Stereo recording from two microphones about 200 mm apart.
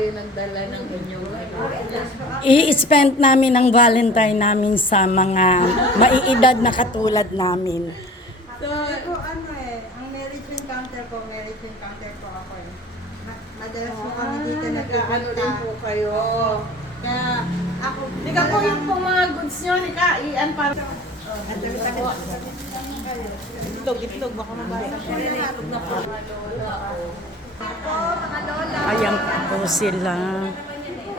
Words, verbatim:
Nagdala ng inyong i-spend namin ang Valentine namin sa mga maiedad na katulad namin. So, ko ano eh, ang marriage encounter ko, marriage encounter ko ako eh. Madalas mo kami dito nagkaano din po kayo. Kaya ako, di ka po yung po mga goods nyo, di ka, i-an para. Itlog, itlog, baka mabasa. Itlog na po. Ayan po sila.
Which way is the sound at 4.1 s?
40° left (ahead or behind).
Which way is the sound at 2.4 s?
25° left (ahead or behind).